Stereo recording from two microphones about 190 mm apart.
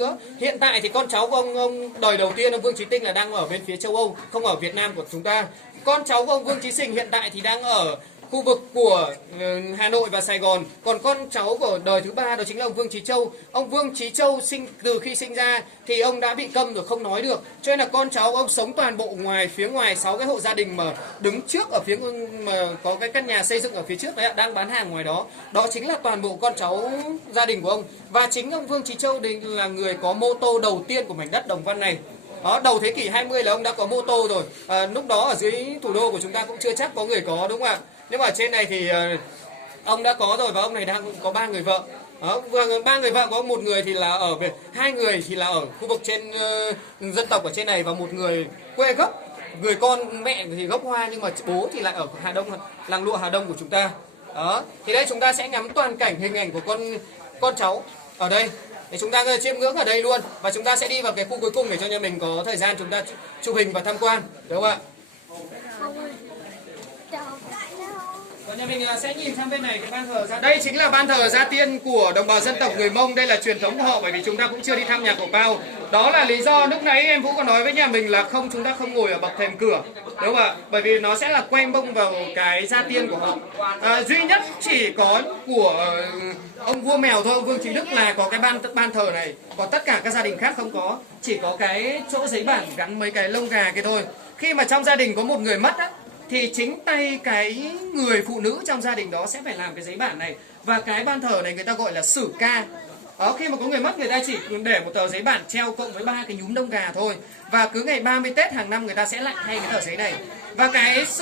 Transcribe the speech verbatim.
Hiện tại thì con cháu của ông, ông đời đầu tiên ông Vương Chí Tinh là đang ở bên phía châu Âu, không ở Việt Nam của chúng ta. Con cháu của ông Vương Chí Sình hiện tại thì đang ở khu vực của Hà Nội và Sài Gòn. Còn con cháu của đời thứ ba đó chính là ông Vương Chí Châu. Ông Vương Chí Châu sinh từ khi sinh ra thì ông đã bị câm rồi, không nói được. Cho nên là con cháu ông sống toàn bộ ngoài phía ngoài sáu cái hộ gia đình mà đứng trước ở phía mà có cái căn nhà xây dựng ở phía trước đấy, đang bán hàng ngoài đó. Đó chính là toàn bộ con cháu gia đình của ông. Và chính ông Vương Chí Châu là người có mô tô đầu tiên của mảnh đất Đồng Văn này. Đó, đầu thế kỷ hai mươi là ông đã có mô tô rồi. À, lúc đó ở dưới thủ đô của chúng ta cũng chưa chắc có người có, đúng không ạ? Nhưng mà trên này thì uh, ông đã có rồi, và ông này đang có ba người vợ. Đó, ba người vợ của ông, một người thì là ở về, hai người thì là ở khu vực trên uh, dân tộc ở trên này, và một người quê gốc, người con mẹ thì gốc Hoa nhưng mà bố thì lại ở Hà Đông, làng lụa Hà Đông của chúng ta. Đó, thì đây chúng ta sẽ ngắm toàn cảnh hình ảnh của con con cháu ở đây. Để chúng ta chiêm ngưỡng ở đây luôn, và chúng ta sẽ đi vào cái khu cuối cùng để cho nhà mình có thời gian chúng ta chụp hình và tham quan, đúng không ạ? Và nhà mình sẽ nhìn sang bên này cái ban thờ gia đây chính là ban thờ gia tiên của đồng bào dân tộc người Mông. Đây là truyền thống của họ, bởi vì chúng ta cũng chưa đi thăm nhà cổ Pao. Đó là lý do lúc nãy em Vũ có nói với nhà mình là không, chúng ta không ngồi ở bậc thềm cửa, đúng không ạ? Bởi vì nó sẽ là quay mông vào cái gia tiên của họ. À, duy nhất chỉ có của ông vua Mèo thôi, ông Vương Chí Đức là có cái ban ban thờ này, còn tất cả các gia đình khác không có, chỉ có cái chỗ giấy bản gắn mấy cái lông gà kia thôi. Khi mà trong gia đình có một người mất á, thì chính tay cái người phụ nữ trong gia đình đó sẽ phải làm cái giấy bản này, và cái ban thờ này người ta gọi là sử ca. Đó, khi mà có người mất người ta chỉ để một tờ giấy bản treo cộng với ba cái nhúm lông gà thôi, và cứ ngày ba mươi Tết hàng năm người ta sẽ lại thay cái tờ giấy này. Và cái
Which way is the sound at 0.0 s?
35° left (ahead or behind).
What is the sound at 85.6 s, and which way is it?
Speech, 55° right (ahead or behind).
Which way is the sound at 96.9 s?
45° right (ahead or behind).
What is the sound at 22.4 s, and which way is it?
A man's voice, 40° left (ahead or behind).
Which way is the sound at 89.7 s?
45° right (ahead or behind).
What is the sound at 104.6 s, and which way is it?
A woman's voice, 50° right (ahead or behind).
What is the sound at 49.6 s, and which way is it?
A man's voice, 25° left (ahead or behind).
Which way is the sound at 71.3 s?
70° right (ahead or behind).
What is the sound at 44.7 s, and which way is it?
A man's voice, 30° left (ahead or behind).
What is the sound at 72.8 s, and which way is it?
Speech, 55° right (ahead or behind).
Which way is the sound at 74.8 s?
65° right (ahead or behind).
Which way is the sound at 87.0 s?
45° right (ahead or behind).